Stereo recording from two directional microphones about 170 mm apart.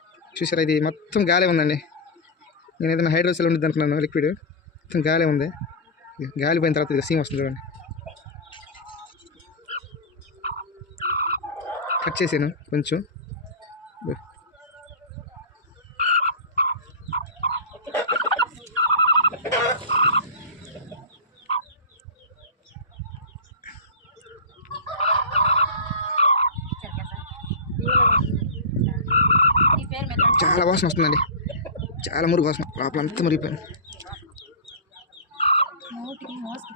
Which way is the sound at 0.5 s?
90° left.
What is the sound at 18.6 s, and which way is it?
Fowl, 20° left (ahead or behind).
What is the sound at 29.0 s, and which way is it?
Frog, 40° left (ahead or behind).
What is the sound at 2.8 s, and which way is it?
Speech, 80° left.